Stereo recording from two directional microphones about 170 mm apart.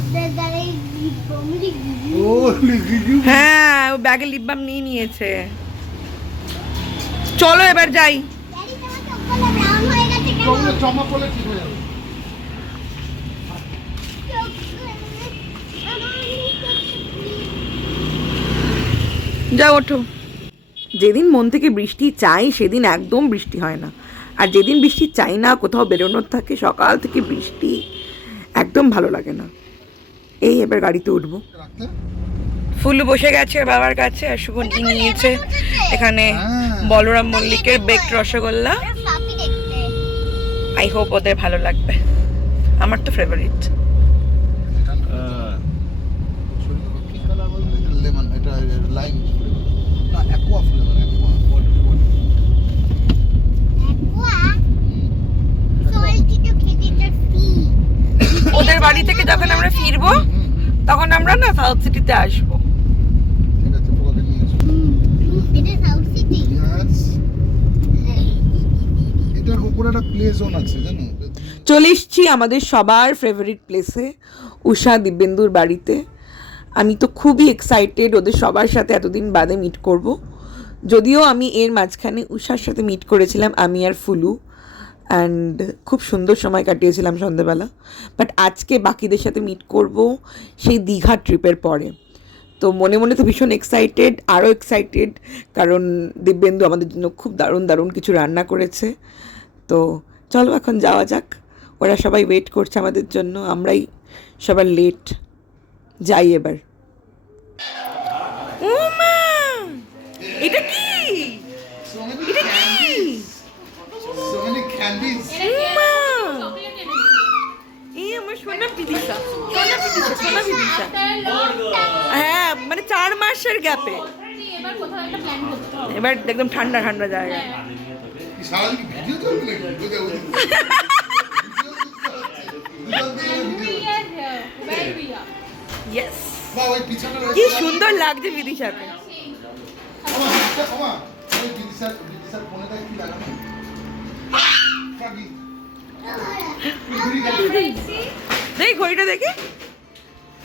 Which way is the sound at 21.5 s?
10° left (ahead or behind).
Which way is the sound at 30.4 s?
15° left (ahead or behind).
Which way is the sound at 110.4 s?
Centre (ahead or behind).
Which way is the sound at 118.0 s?
Centre (ahead or behind).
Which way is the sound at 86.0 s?
25° left (ahead or behind).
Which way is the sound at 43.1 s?
Centre (ahead or behind).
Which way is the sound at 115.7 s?
5° left (ahead or behind).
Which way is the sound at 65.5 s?
60° right (ahead or behind).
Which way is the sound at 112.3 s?
10° right (ahead or behind).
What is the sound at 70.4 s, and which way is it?
Speech, 55° right (ahead or behind).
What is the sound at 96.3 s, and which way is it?
Speech, 40° left (ahead or behind).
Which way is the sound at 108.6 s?
Centre (ahead or behind).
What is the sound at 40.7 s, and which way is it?
Speech, 5° right (ahead or behind).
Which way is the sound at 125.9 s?
5° right (ahead or behind).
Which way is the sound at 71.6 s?
35° left (ahead or behind).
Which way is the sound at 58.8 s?
5° right (ahead or behind).